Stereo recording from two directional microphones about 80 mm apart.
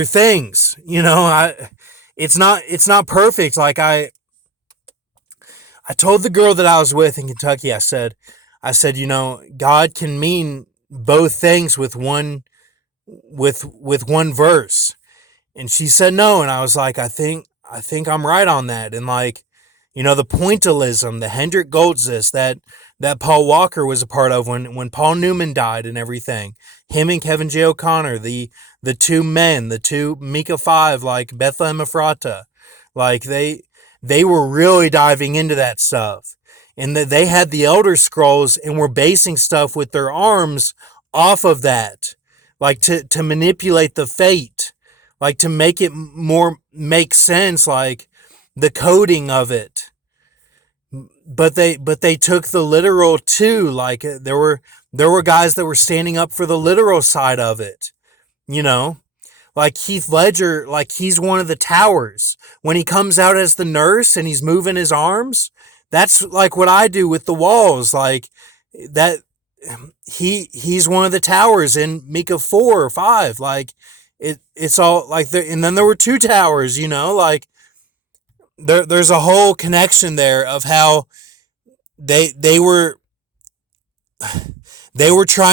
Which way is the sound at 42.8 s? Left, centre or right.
Right.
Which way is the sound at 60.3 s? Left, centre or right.
Right.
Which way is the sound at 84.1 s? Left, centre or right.
Right.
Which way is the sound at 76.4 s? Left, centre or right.
Right.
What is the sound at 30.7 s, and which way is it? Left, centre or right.
Speech, right.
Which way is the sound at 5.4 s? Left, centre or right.
Right.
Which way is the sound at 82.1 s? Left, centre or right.
Right.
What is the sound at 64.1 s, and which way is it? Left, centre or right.
Speech, right.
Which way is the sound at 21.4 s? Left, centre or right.
Right.